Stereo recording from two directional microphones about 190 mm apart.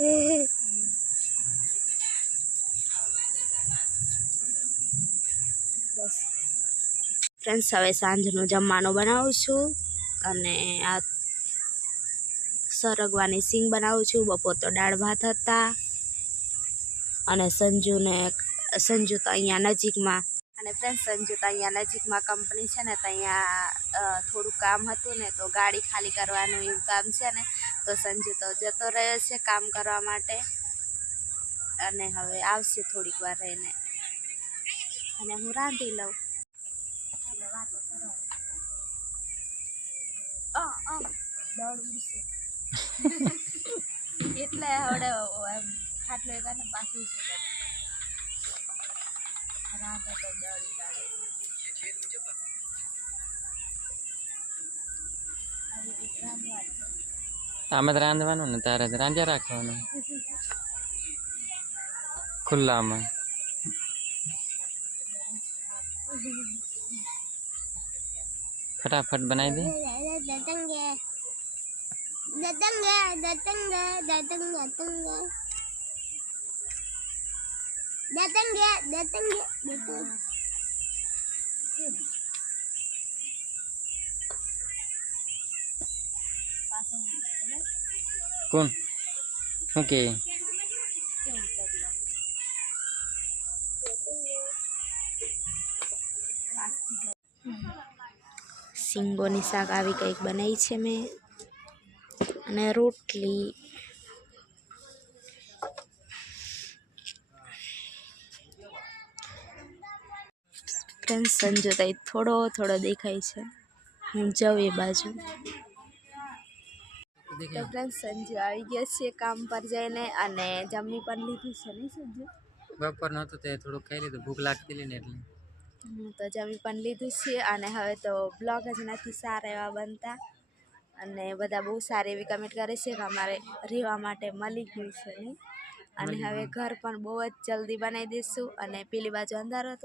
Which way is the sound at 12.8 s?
Centre (ahead or behind).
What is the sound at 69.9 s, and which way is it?
Speech, 65° right (ahead or behind).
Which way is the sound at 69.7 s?
65° right (ahead or behind).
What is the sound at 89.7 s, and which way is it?
Speech, 20° right (ahead or behind).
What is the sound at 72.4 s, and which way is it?
A child's voice, 60° right (ahead or behind).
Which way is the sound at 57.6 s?
25° right (ahead or behind).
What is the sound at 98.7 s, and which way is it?
Music, 5° left (ahead or behind).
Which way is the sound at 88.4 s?
20° right (ahead or behind).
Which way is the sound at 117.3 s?
15° left (ahead or behind).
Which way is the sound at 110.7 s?
5° right (ahead or behind).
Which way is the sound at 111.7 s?
Centre (ahead or behind).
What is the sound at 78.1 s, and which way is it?
A child's voice, 55° right (ahead or behind).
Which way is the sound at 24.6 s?
5° left (ahead or behind).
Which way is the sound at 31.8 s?
5° left (ahead or behind).